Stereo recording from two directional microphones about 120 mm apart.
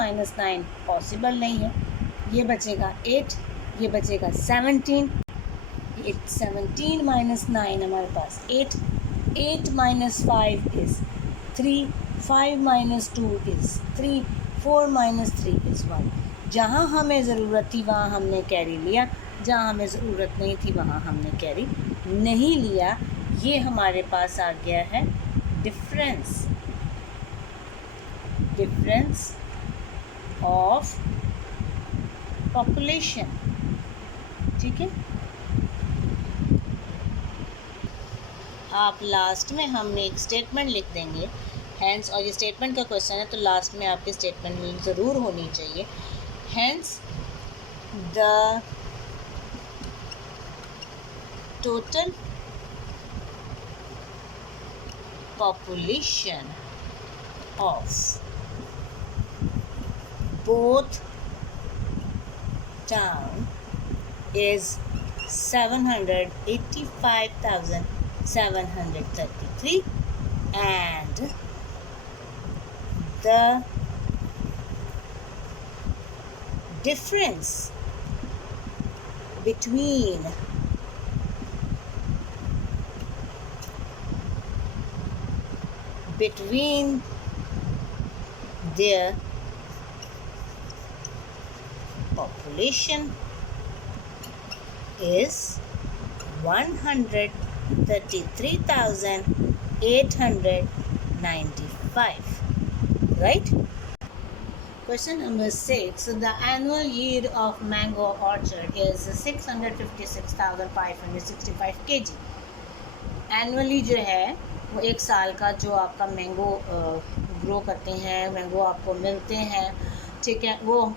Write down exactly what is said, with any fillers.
Minus nine possible नहीं है, ये बचेगा एट, ये बचेगा seventeen, eight seventeen minus nine हमारे पास eight, eight minus five is three, five minus two is three, four minus three is one. जहाँ हमें ज़रूरत थी वहाँ हमने कैरी लिया, जहाँ हमें ज़रूरत नहीं थी वहाँ हमने कैरी नहीं लिया। ये हमारे पास आ गया है डिफरेंस, डिफरेंस ऑफ पॉपुलेशन। ठीक है, आप लास्ट में हमने एक स्टेटमेंट लिख देंगे हैंस, और ये स्टेटमेंट का क्वेश्चन है तो लास्ट में आपकी स्टेटमेंट ज़रूर होनी चाहिए। Hence the total population of both town is seven hundred eighty-five thousand seven hundred thirty-three and the difference between between their population is one hundred thirty-three thousand eight hundred ninety-five. Right? Question number six. The annual yield of mango orchard is six hundred fifty-six thousand five hundred sixty-five kilograms. Annually जो है वो एक साल का जो आपका mango grow करते हैं, मैंगो आपको मिलते हैं, ठीक है, वो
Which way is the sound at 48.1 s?
55° left (ahead or behind).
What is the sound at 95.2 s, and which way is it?
Speech, 60° left (ahead or behind).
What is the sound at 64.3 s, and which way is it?
Speech, 90° left.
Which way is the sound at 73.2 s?
90° left.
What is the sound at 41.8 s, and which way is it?
A woman's voice, 55° left (ahead or behind).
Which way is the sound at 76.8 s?
75° left (ahead or behind).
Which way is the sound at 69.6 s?
65° left (ahead or behind).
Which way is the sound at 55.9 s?
60° left (ahead or behind).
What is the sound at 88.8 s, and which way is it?
Speech, 60° left (ahead or behind).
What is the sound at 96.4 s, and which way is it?
Speech, 90° left.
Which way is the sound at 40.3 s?
75° left (ahead or behind).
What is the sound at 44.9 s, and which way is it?
Speech, 70° left (ahead or behind).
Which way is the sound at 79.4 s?
65° left (ahead or behind).